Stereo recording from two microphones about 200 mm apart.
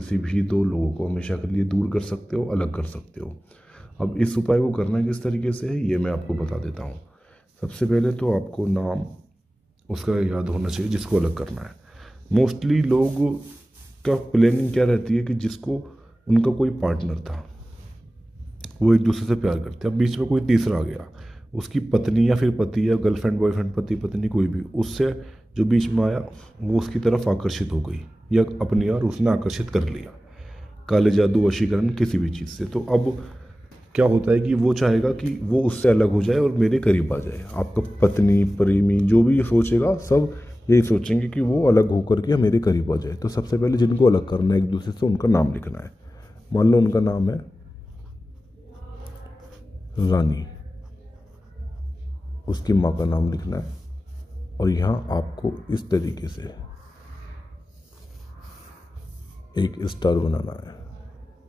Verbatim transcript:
किसी भी दो लोगों को हमेशा के लिए दूर कर सकते हो, अलग कर सकते हो। अब इस उपाय को करना किस तरीके से है ये मैं आपको बता देता हूँ। सबसे पहले तो आपको नाम उसका याद होना चाहिए जिसको अलग करना है। मोस्टली लोग का प्लानिंग क्या रहती है कि जिसको उनका कोई पार्टनर था वो एक दूसरे से प्यार करते, अब बीच में कोई तीसरा आ गया, उसकी पत्नी या फिर पति या गर्लफ्रेंड बॉयफ्रेंड पति पत्नी कोई भी, उससे जो बीच में आया वो उसकी तरफ आकर्षित हो गई या अपनी और उसने आकर्षित कर लिया, काले जादू वशीकरण किसी भी चीज़ से। तो अब क्या होता है कि वो चाहेगा कि वो उससे अलग हो जाए और मेरे करीब आ जाए। आपका पत्नी प्रेमी जो भी सोचेगा सब यही सोचेंगे कि वो अलग होकर के मेरे करीब आ जाए। तो सबसे पहले जिनको अलग करना है एक दूसरे से उनका नाम लिखना है। मान लो उनका नाम है रानी, उसकी माँ का नाम लिखना है और यहाँ आपको इस तरीके से एक स्टार बनाना है।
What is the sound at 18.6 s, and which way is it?
Speech, centre (ahead or behind).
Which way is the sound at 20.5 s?
Centre (ahead or behind).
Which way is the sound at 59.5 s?
25° left (ahead or behind).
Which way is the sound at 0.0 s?
5° left (ahead or behind).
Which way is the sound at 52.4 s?
20° left (ahead or behind).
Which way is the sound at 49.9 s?
20° left (ahead or behind).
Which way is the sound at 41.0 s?
5° left (ahead or behind).